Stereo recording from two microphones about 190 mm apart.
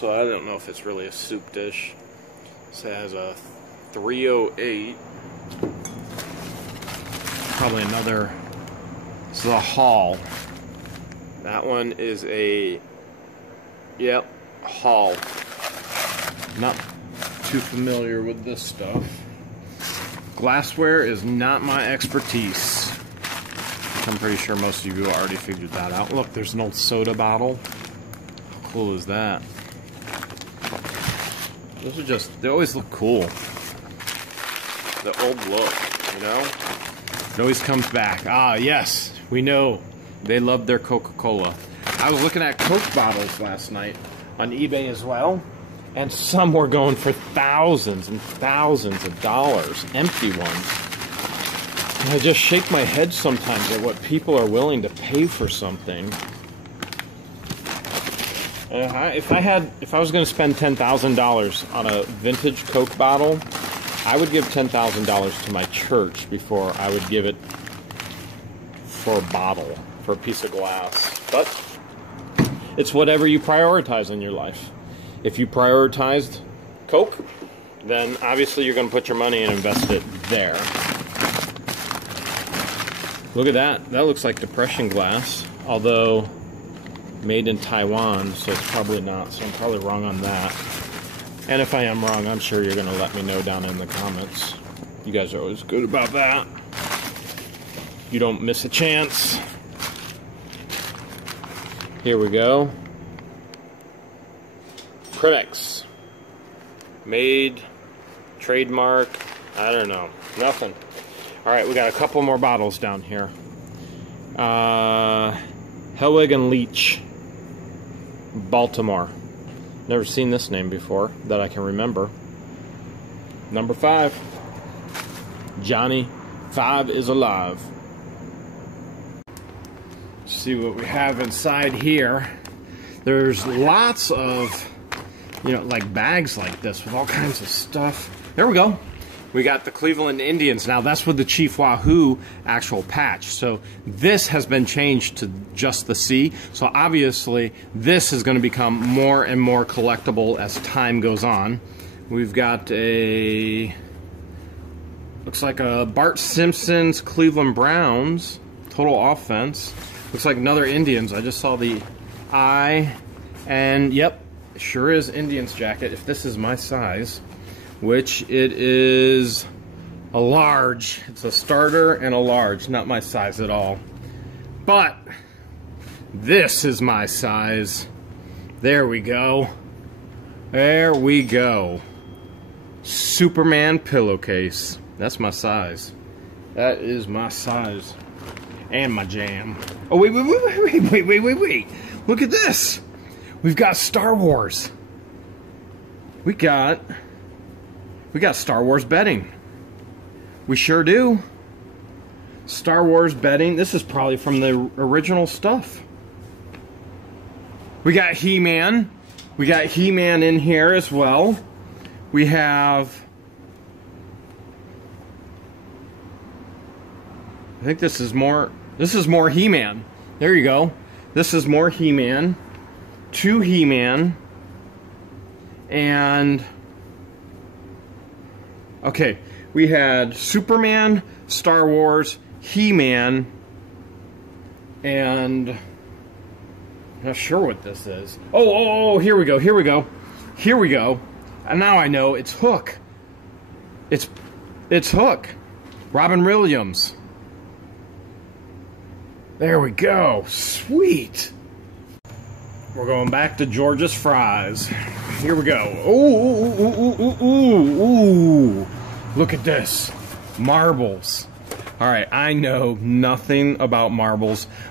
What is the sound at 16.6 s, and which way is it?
Speech, 50° right (ahead or behind).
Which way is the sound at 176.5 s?
55° right (ahead or behind).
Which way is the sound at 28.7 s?
50° right (ahead or behind).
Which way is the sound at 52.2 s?
30° right (ahead or behind).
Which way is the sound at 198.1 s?
55° right (ahead or behind).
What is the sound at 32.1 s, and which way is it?
Speech, 55° right (ahead or behind).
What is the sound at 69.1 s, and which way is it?
Speech, 35° right (ahead or behind).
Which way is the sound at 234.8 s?
50° right (ahead or behind).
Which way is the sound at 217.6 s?
55° right (ahead or behind).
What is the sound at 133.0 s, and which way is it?
Speech, 55° right (ahead or behind).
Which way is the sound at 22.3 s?
55° right (ahead or behind).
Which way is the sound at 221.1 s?
55° right (ahead or behind).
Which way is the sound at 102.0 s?
30° right (ahead or behind).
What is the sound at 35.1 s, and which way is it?
Speech, 55° right (ahead or behind).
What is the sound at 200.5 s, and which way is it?
A man's voice, 55° right (ahead or behind).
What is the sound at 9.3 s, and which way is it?
Speech, 50° right (ahead or behind).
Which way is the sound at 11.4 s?
50° right (ahead or behind).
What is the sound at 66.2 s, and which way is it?
Speech, 25° right (ahead or behind).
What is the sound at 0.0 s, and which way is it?
Speech, 50° right (ahead or behind).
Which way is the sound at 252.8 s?
50° right (ahead or behind).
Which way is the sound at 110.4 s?
40° right (ahead or behind).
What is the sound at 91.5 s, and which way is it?
Cutlery, 45° right (ahead or behind).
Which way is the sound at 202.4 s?
55° right (ahead or behind).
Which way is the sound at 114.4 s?
40° right (ahead or behind).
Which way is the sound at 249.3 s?
55° right (ahead or behind).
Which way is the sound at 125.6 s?
30° right (ahead or behind).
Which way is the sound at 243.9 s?
55° right (ahead or behind).